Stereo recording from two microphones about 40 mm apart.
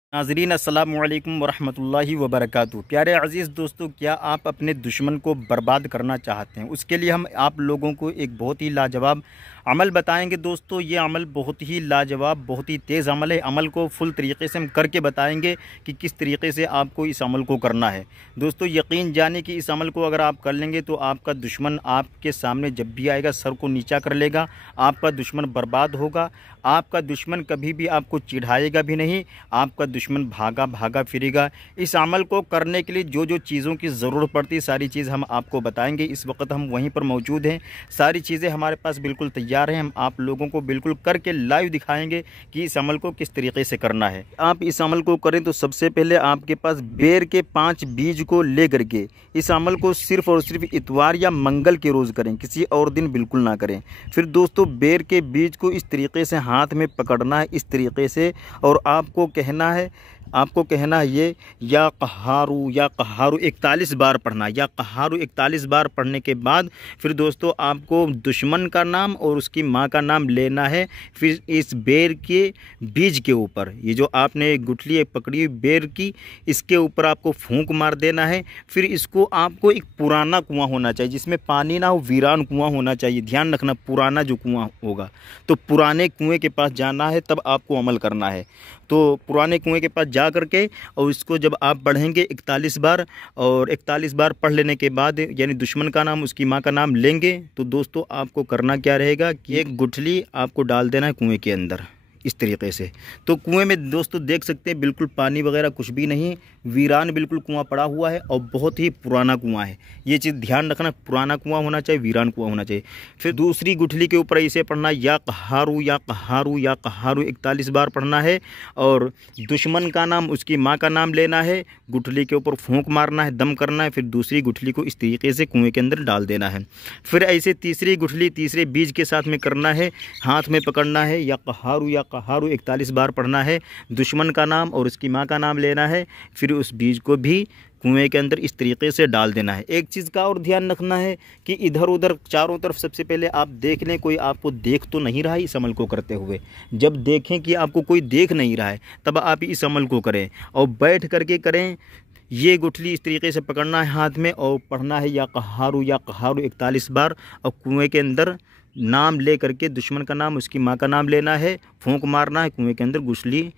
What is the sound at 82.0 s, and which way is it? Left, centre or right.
Speech, right.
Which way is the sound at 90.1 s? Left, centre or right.
Right.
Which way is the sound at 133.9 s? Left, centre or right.
Right.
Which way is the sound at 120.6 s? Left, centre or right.
Right.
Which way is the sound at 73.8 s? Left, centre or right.
Centre.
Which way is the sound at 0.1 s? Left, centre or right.
Right.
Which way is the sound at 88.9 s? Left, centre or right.
Right.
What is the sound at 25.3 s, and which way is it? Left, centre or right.
Speech, centre.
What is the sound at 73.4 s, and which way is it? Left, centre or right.
Speech, centre.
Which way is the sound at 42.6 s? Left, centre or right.
Right.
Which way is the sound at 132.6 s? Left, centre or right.
Left.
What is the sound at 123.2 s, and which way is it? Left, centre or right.
Speech, centre.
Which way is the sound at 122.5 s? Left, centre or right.
Right.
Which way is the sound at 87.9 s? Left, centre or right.
Right.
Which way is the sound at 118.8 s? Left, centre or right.
Right.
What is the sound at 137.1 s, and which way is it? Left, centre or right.
Speech, right.